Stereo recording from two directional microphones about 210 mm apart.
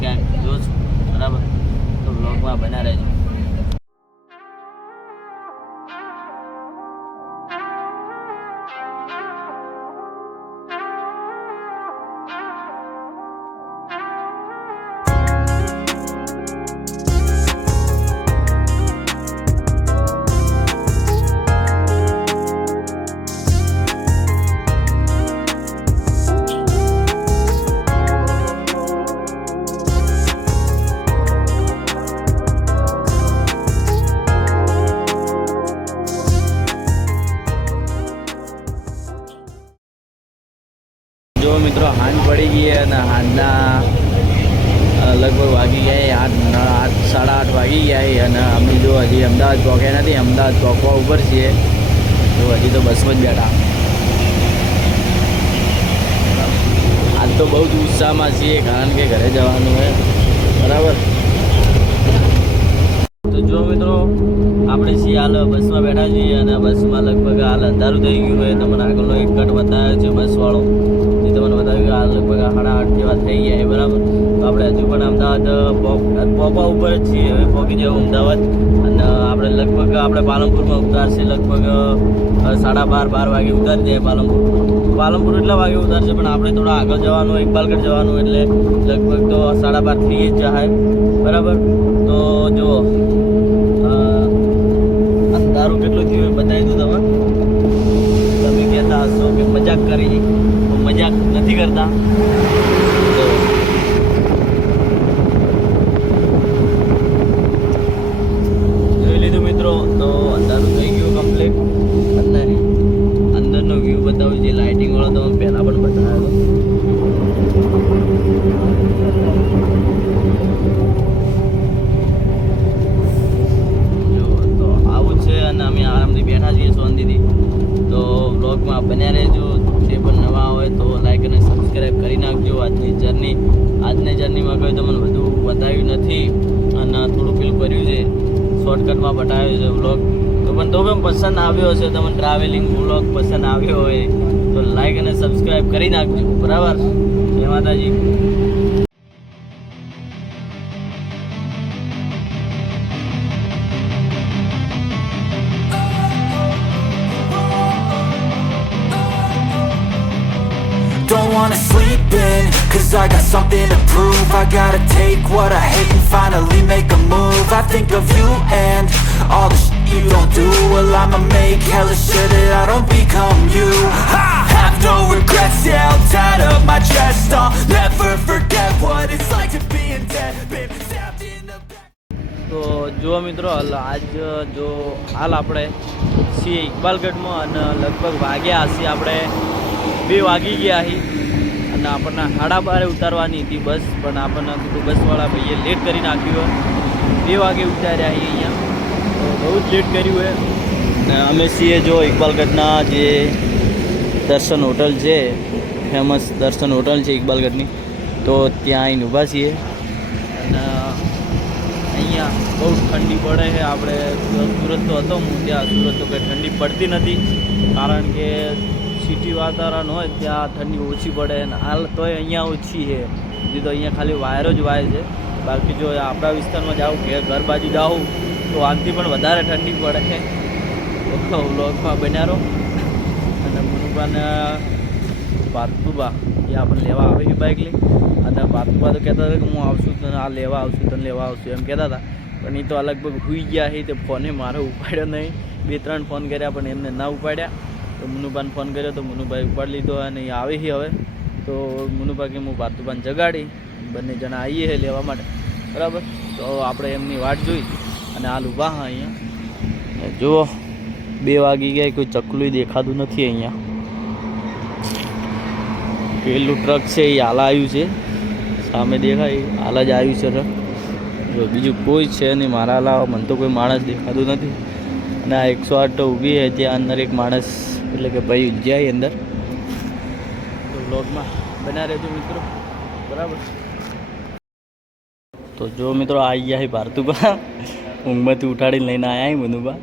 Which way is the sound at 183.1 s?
5° left (ahead or behind).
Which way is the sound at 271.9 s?
25° right (ahead or behind).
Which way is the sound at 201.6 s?
Centre (ahead or behind).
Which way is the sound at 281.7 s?
5° left (ahead or behind).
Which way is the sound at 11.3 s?
Centre (ahead or behind).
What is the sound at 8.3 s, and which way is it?
Music, centre (ahead or behind).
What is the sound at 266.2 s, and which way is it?
Speech, centre (ahead or behind).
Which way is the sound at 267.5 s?
Centre (ahead or behind).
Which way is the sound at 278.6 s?
25° right (ahead or behind).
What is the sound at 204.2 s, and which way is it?
Speech, 10° right (ahead or behind).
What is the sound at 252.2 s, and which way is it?
Speech, 5° left (ahead or behind).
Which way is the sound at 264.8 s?
10° right (ahead or behind).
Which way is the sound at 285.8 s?
5° right (ahead or behind).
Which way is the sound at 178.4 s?
Centre (ahead or behind).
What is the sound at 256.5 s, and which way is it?
Speech, centre (ahead or behind).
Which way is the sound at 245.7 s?
Centre (ahead or behind).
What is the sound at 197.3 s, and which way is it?
Speech, 5° left (ahead or behind).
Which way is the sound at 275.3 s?
Centre (ahead or behind).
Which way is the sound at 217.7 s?
Centre (ahead or behind).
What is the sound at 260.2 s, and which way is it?
Speech, 5° right (ahead or behind).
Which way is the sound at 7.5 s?
Centre (ahead or behind).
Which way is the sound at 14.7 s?
Centre (ahead or behind).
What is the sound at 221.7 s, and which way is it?
Speech, 5° left (ahead or behind).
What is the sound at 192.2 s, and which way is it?
Speech, 5° left (ahead or behind).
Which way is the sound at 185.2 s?
Centre (ahead or behind).